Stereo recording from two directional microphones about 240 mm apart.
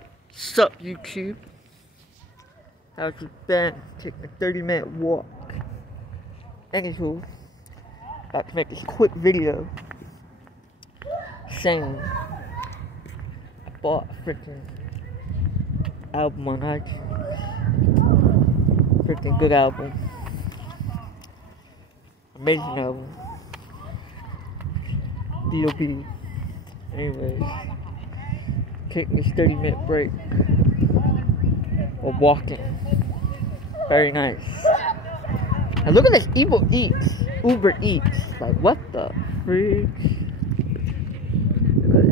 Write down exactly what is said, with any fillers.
Sup YouTube? How's it been? Taking a thirty minute walk. Anywho, about to make this quick video saying I bought a freaking album on iTunes. Freaking good album. Amazing album. D O B. Anyways, taking this thirty minute break. Or walking. Very nice. And look at this Uber Eats. Uber Eats. Like, what the freak?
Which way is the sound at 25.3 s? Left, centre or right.
Left.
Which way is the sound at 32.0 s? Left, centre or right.
Left.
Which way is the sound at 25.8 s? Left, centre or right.
Centre.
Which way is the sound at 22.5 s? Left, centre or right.
Centre.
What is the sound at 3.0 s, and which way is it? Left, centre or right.
Speech, centre.